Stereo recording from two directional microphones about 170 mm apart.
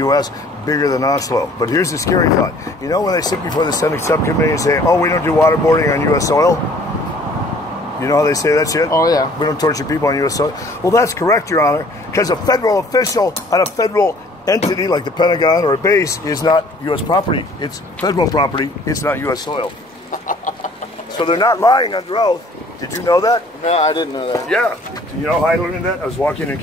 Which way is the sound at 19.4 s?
25° left (ahead or behind).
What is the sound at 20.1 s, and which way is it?
Chicken, 50° left (ahead or behind).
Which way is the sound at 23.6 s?
40° left (ahead or behind).